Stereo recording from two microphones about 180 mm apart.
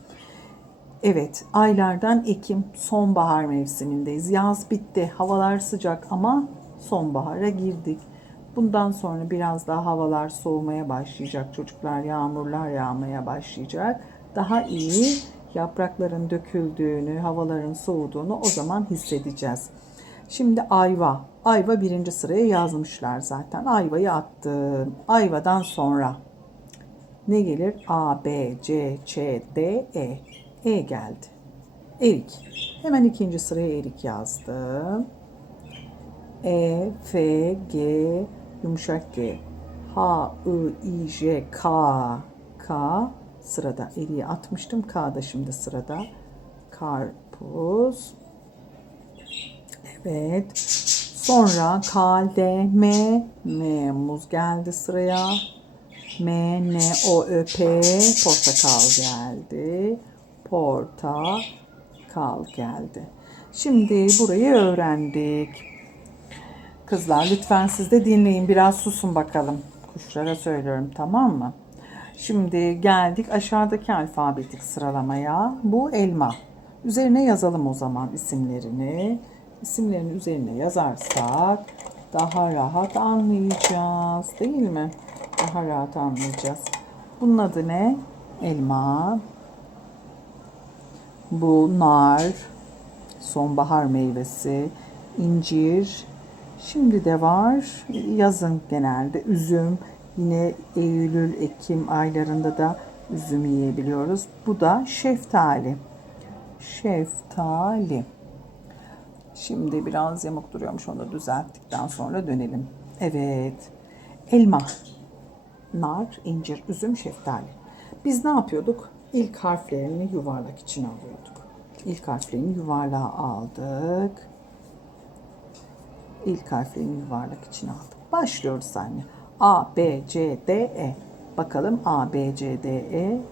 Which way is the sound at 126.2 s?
15° left (ahead or behind).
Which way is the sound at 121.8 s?
15° left (ahead or behind).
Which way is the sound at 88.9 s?
25° left (ahead or behind).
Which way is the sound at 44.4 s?
15° left (ahead or behind).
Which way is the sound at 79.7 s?
30° left (ahead or behind).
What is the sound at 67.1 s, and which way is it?
A woman's voice, 15° left (ahead or behind).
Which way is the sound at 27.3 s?
15° left (ahead or behind).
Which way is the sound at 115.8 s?
15° left (ahead or behind).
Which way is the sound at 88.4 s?
25° left (ahead or behind).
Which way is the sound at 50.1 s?
15° left (ahead or behind).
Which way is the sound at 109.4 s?
15° left (ahead or behind).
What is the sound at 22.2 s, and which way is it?
Speech, 20° left (ahead or behind).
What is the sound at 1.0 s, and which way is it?
A woman's voice, 15° left (ahead or behind).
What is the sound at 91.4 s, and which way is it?
A woman's voice, 25° left (ahead or behind).